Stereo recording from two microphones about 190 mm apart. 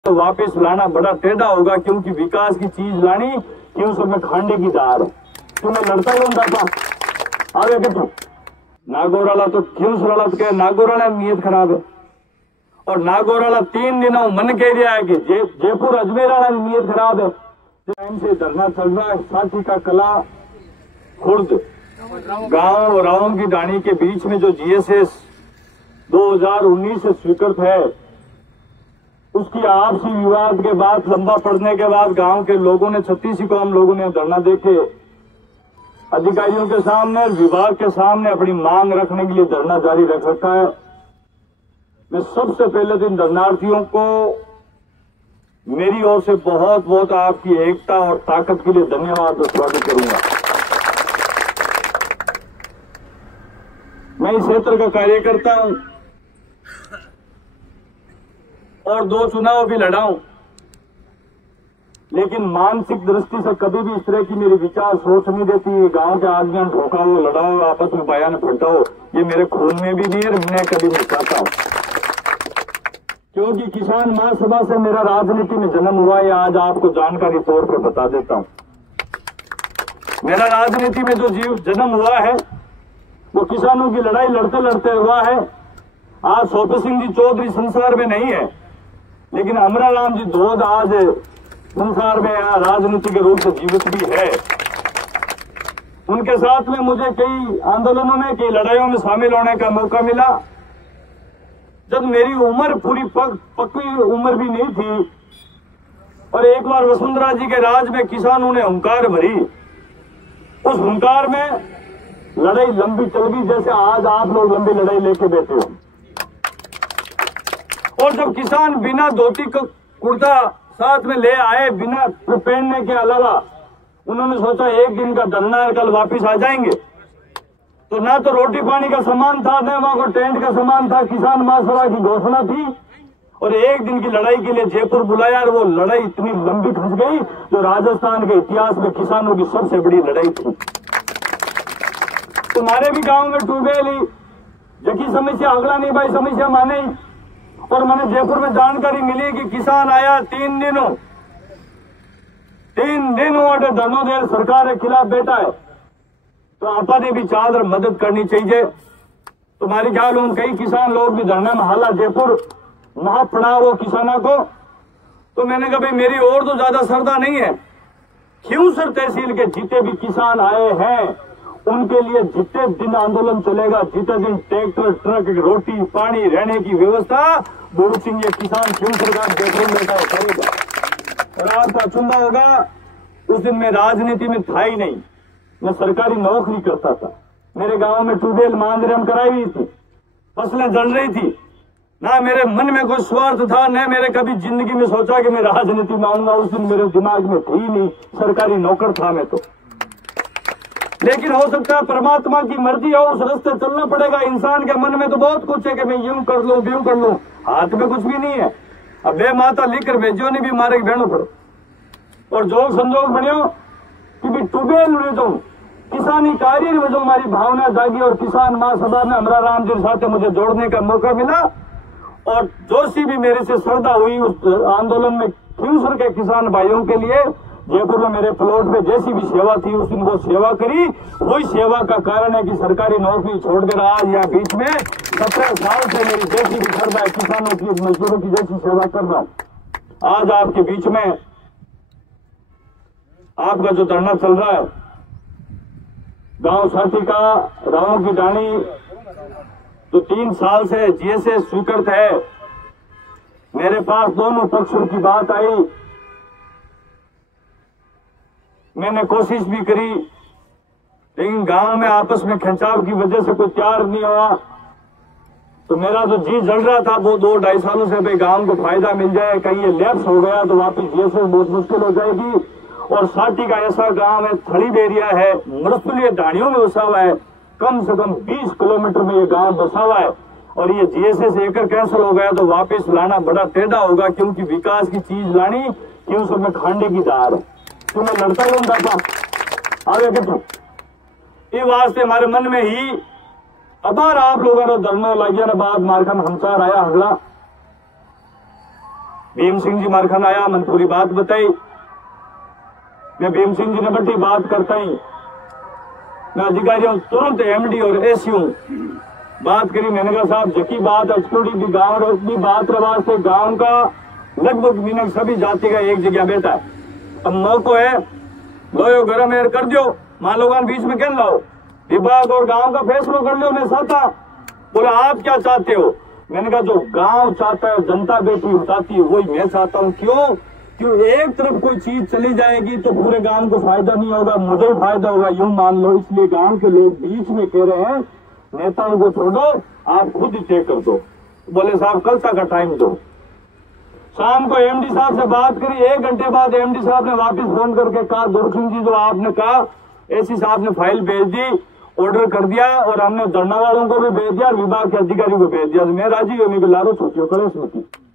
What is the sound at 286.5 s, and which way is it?
A man's voice, 20° left (ahead or behind).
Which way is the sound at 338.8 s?
Centre (ahead or behind).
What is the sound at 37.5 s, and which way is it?
A man's voice, 5° left (ahead or behind).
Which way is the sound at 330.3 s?
55° left (ahead or behind).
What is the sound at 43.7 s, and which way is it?
A man's voice, 35° left (ahead or behind).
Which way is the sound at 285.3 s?
10° left (ahead or behind).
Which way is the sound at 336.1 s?
40° right (ahead or behind).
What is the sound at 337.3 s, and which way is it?
A man's voice, 20° right (ahead or behind).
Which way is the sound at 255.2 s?
10° left (ahead or behind).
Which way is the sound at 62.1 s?
15° left (ahead or behind).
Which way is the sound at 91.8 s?
30° left (ahead or behind).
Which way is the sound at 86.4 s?
40° left (ahead or behind).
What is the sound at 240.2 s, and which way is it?
A man's voice, 40° left (ahead or behind).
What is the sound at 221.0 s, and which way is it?
A man's voice, 10° left (ahead or behind).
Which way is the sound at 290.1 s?
30° left (ahead or behind).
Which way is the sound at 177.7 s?
25° left (ahead or behind).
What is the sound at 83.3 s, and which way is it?
A man's voice, 30° left (ahead or behind).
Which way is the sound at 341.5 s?
5° left (ahead or behind).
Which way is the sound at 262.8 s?
10° left (ahead or behind).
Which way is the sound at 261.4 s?
5° left (ahead or behind).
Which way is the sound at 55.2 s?
45° left (ahead or behind).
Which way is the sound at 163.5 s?
30° left (ahead or behind).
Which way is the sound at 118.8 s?
5° left (ahead or behind).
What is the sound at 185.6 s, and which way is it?
A man's voice, 30° left (ahead or behind).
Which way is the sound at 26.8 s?
30° left (ahead or behind).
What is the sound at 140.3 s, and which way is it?
A man's voice, 20° left (ahead or behind).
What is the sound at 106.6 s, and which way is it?
A man's voice, 40° left (ahead or behind).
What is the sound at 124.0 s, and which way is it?
A man's voice, 30° left (ahead or behind).